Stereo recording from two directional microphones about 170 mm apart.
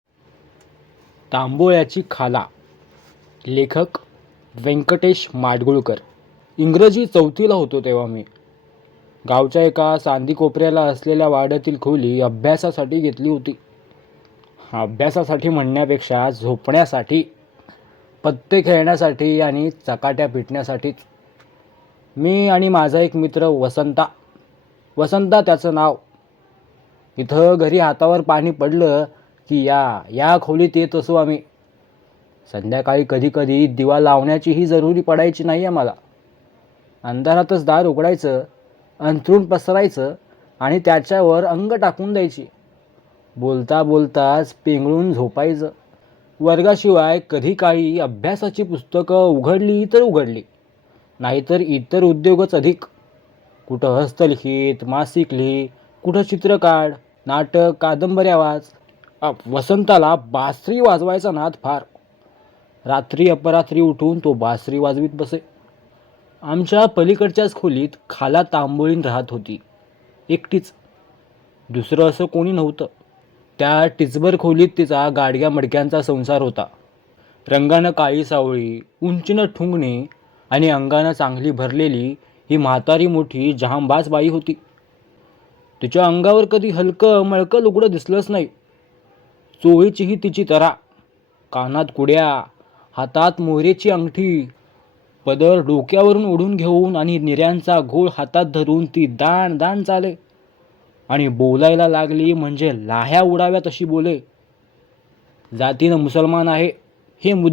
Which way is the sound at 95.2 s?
40° left (ahead or behind).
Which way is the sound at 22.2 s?
20° left (ahead or behind).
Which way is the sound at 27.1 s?
20° left (ahead or behind).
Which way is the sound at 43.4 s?
20° left (ahead or behind).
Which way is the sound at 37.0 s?
20° left (ahead or behind).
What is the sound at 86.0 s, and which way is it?
A man's voice, 30° left (ahead or behind).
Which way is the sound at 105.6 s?
35° left (ahead or behind).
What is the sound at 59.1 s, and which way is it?
Speech, 30° left (ahead or behind).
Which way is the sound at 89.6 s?
35° left (ahead or behind).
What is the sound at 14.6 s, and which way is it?
Speech, 30° left (ahead or behind).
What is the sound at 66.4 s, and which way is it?
Speech, 30° left (ahead or behind).